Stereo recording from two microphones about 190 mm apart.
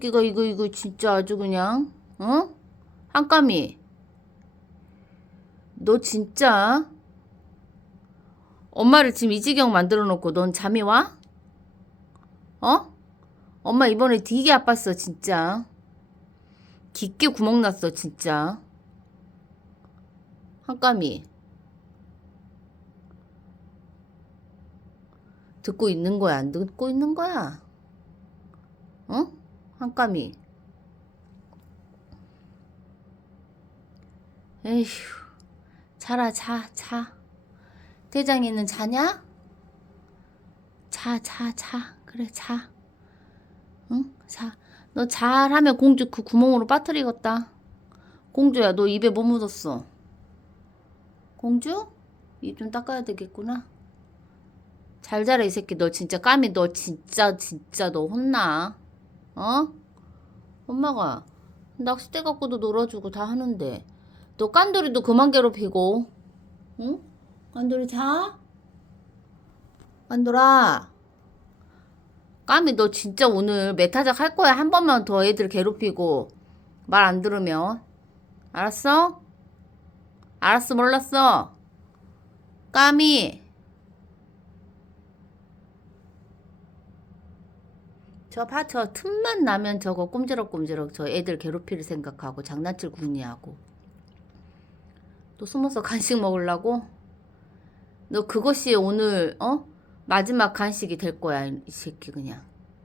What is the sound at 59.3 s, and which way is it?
Speech, 20° right (ahead or behind).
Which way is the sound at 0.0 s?
10° right (ahead or behind).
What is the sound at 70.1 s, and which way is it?
A woman's voice, 15° left (ahead or behind).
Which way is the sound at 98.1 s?
10° right (ahead or behind).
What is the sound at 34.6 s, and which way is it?
A woman's voice, 5° right (ahead or behind).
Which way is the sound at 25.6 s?
20° right (ahead or behind).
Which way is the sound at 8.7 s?
Centre (ahead or behind).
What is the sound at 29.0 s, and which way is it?
A woman's voice, 20° right (ahead or behind).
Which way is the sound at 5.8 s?
10° right (ahead or behind).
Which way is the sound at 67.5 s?
30° right (ahead or behind).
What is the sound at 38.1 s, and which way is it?
A woman's voice, 15° left (ahead or behind).